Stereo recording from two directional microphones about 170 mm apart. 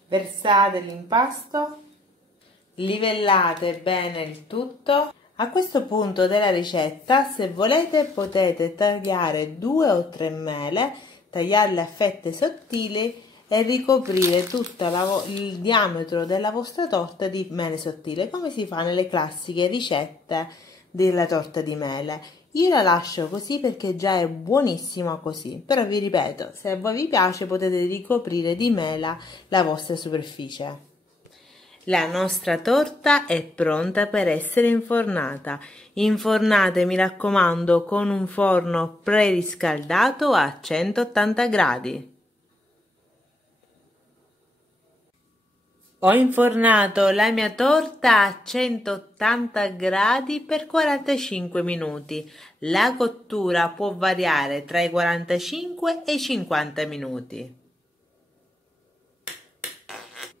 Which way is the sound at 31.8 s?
Centre (ahead or behind).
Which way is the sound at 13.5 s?
20° left (ahead or behind).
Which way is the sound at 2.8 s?
30° left (ahead or behind).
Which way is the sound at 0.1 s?
30° right (ahead or behind).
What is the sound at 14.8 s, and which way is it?
Speech, 25° left (ahead or behind).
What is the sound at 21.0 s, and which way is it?
A woman's voice, 20° left (ahead or behind).